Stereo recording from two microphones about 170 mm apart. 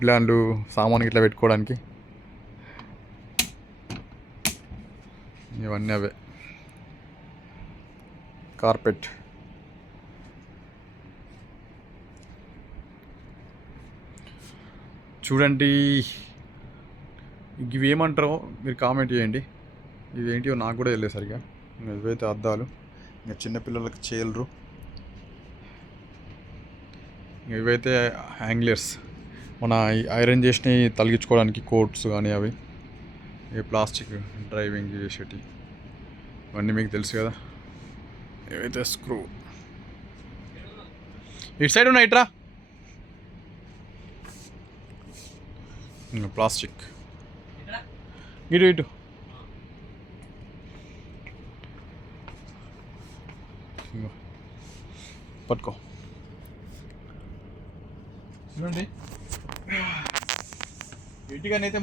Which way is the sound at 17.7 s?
10° right (ahead or behind).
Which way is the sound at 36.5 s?
Centre (ahead or behind).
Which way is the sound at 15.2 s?
15° right (ahead or behind).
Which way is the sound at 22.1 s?
5° left (ahead or behind).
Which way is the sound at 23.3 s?
25° left (ahead or behind).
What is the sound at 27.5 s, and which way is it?
Speech, 5° right (ahead or behind).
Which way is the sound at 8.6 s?
15° left (ahead or behind).